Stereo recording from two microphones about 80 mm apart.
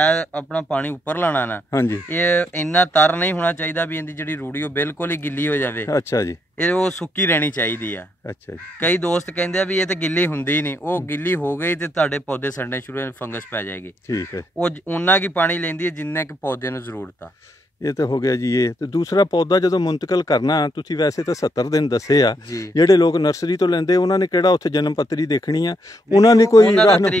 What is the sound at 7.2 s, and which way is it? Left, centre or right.
Speech, left.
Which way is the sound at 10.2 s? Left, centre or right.
Left.